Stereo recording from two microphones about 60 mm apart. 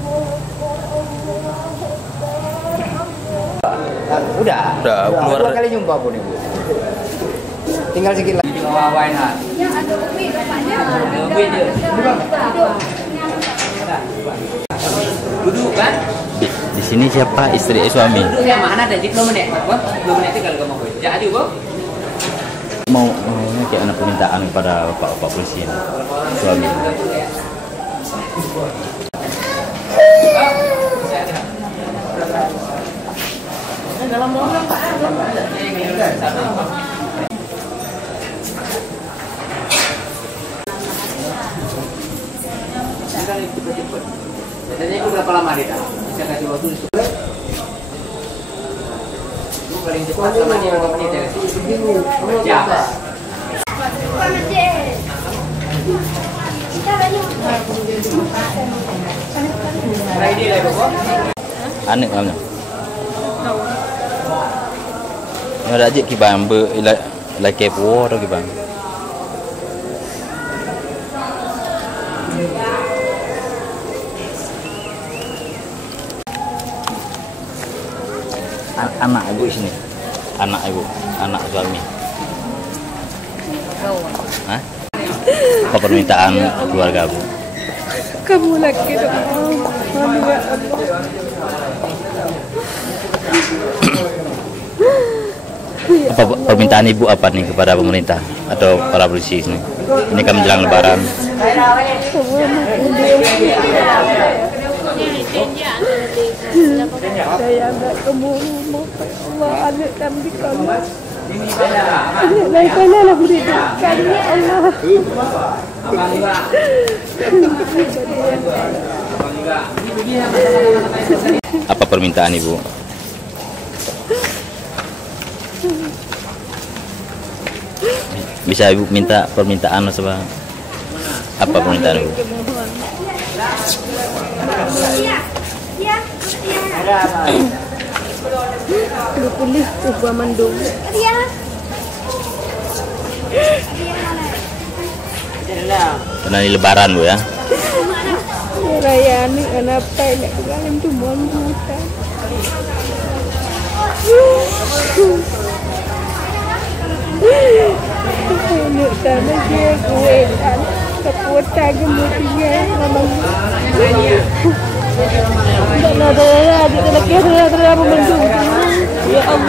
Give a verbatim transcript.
Udah. Udah keluar. Dua kali jumpa pun ibu. Tinggal sedikit lagi. Wawain hat. Ya ada ubi bapaknya. Ada ubi dia. Duduk kan? Di, di sini siapa istri eh, suami? Duduk yang mana ada jik dua menit. dua menit itu kalau kamu mau. Jadi bu. Mau mau kayak anak permintaan kepada bapak-bapak polisi ini. Suami. Dalam mobil Pak. Cepet-cepet. Biasanya itu berapa lama dia? Bisa kasih waktu itu. Itu paling cepat sama dia berapa menit ya? Jam. Friday lah ibu. Anak kamu. Ada aja kibang ber like kepo atau kibang. Anak ibu sini, anak ibu, anak suami. Hah? Apa permintaan keluarga bu? Kamu lagi dong. Apa permintaan ibu apa nih kepada pemerintah atau para polisi ini? Ini kan menjelang Lebaran. Saya nak kemuru, Allah anak kami kamu. Anak saya nak berikan Allah. Apa permintaan ibu? Bisa ibu minta permintaan apa? Apa permintaan ibu? Dipulih tuh gua mandung. Iya. Karena ini Lebaran bu ya. Rayaan kenapa ini kalian tuh mau hutan. Ini tanah dia gue kan kekuatan gemuknya memang. Tidak ada ada ada ada ada membantu. Ya Allah.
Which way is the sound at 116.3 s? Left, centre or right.
Centre.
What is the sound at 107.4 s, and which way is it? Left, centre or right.
Speech, centre.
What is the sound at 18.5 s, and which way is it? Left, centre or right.
Speech, centre.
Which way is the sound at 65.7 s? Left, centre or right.
Left.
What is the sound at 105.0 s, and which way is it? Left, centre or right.
A woman's voice, centre.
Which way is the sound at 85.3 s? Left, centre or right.
Centre.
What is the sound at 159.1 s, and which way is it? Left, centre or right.
Speech, centre.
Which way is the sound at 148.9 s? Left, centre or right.
Centre.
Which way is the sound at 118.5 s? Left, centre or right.
Left.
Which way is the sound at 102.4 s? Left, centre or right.
Left.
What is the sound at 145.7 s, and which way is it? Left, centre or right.
Speech, centre.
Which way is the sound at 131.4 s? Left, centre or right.
Centre.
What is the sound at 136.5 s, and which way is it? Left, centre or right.
Speech, left.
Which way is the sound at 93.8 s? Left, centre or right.
Centre.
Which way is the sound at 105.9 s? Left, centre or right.
Centre.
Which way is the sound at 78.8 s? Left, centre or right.
Left.